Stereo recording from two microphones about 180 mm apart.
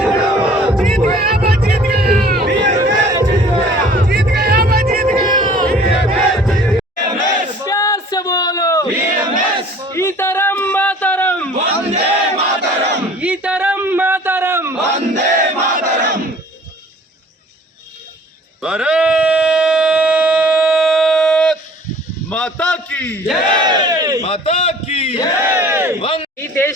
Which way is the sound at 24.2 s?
30° left (ahead or behind).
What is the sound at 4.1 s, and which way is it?
Music, 65° right (ahead or behind).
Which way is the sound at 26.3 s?
15° left (ahead or behind).